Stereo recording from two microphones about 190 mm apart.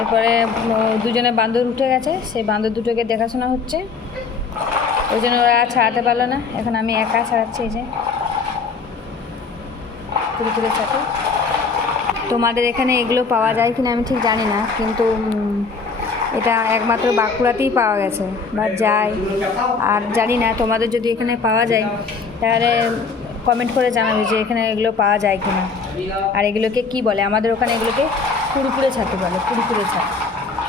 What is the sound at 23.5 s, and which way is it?
Speech, 85° right.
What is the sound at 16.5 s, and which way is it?
A woman's voice, 15° right (ahead or behind).